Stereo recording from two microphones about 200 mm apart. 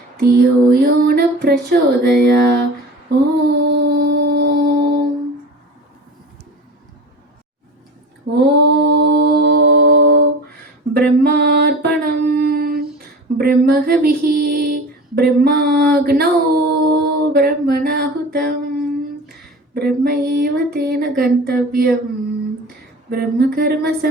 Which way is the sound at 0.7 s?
50° right (ahead or behind).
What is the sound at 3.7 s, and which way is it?
Music, 60° right (ahead or behind).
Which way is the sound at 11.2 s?
55° right (ahead or behind).